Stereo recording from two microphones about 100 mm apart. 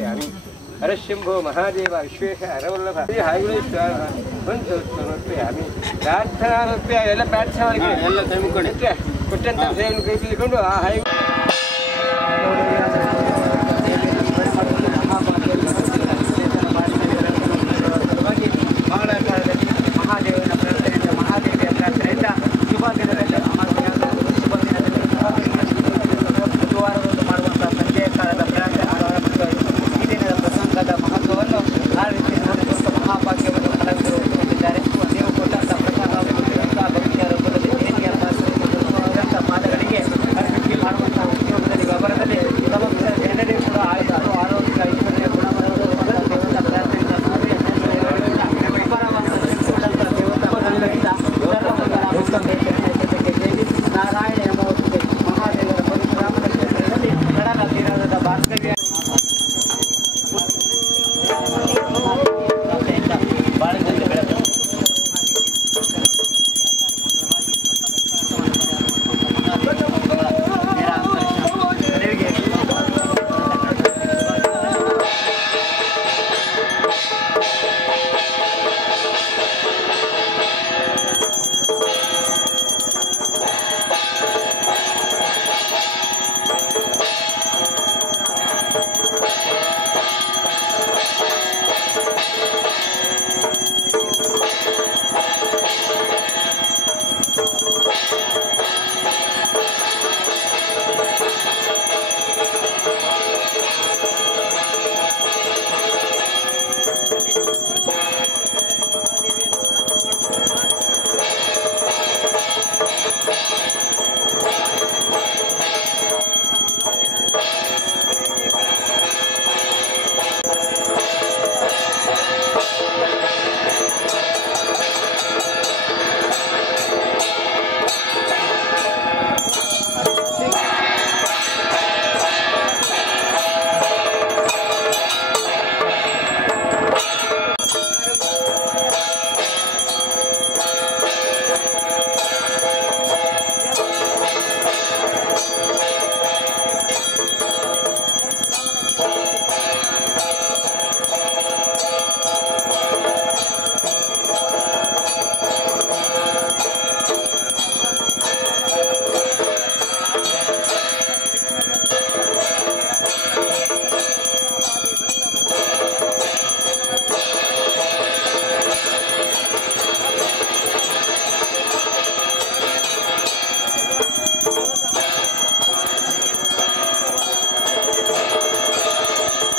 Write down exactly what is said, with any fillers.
अरे शंभो महादेव विश्वेश अरवल्लभ हायुळेश्वर ಬಂತು ರೂಪಾಯಿ ಪ್ರಾರ್ಥನಾ ರೂಪಾಯಿ ಎಲ್ಲ ಪ್ರಾರ್ಥನೆ ಎಲ್ಲ ತೆಗೆದುಕೊಂಡು ಕೊಟ್ಟಂತ ಸೇವೆಯನ್ನು ಕೈಬಿಡಿಕೊಂಡು ಆ ಹೈ ಬಹಳ ಕಾಲದಲ್ಲಿ ಮಹಾದೇವನ ಪ್ರಾರ್ಥನೆಯಿಂದ ಮಹಾದೇವಿಯ ಪ್ರಾರ್ಥನೆಯಿಂದ ಶುಭ ದಿನದಲ್ಲಿ ಅಮಾವಾಸ್ಯೆಯಾದ ಶುಭ ದಿನದಲ್ಲಿ ಬುಧವಾರದಂದು ಮಾಡುವಂತಹ ಸಂಜೆಯ ಕಾಲದ ಪ್ರಾರ್ಥನೆ ಮತ್ತು ಈ ದಿನದ ಪ್ರಸಂಗದ ಮಹತ್ವವನ್ನು ಆ ರೀತಿ ನೋಡಿಕೊಂಡು ಮಹಾಭಾಗ್ಯವನ್ನು ಕಲಾವಿದರು ಹೊಂದಿದ್ದಾರೆ. ನೀವು ಕೊಟ್ಟಂಥ ಪ್ರಸಾದ ಭಕ್ತಿಯ ರೂಪದಲ್ಲಿ ದೇಣಿಗೆಯಂಥ ಪಾದಗಳಿಗೆ ಅರ್ಪಿಸಿ ಮಾಡುವಂತಹ ಉದ್ಯೋಗದಲ್ಲಿ ವ್ಯವಹಾರದಲ್ಲಿ ಸಮಸ್ತ ಜನರಿಗೂ ಕೂಡ ಆಯುಧ ಆರೋಗ್ಯ ಐಶ್ವರ್ಯ ಗುಣಮಟ್ಟದ ದೇವತಾ ಪ್ರಾರ್ಥನೆಯಿಂದ ನಾರಾಯಣ ಎಂಬುವಂತೆ ಮಹಾದೇವರ ಪರಶುರಾಮನ ಕ್ಷೇತ್ರದಲ್ಲಿ ಕಡಲ ತೀರದ ಭಾರ್ಗವ್ಯ ಬಾಳಿನಲ್ಲಿ ಬೆಳೆದ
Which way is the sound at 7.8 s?
40° left (ahead or behind).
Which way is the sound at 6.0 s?
Centre (ahead or behind).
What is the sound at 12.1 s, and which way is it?
Church bell, 20° left (ahead or behind).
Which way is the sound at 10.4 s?
Centre (ahead or behind).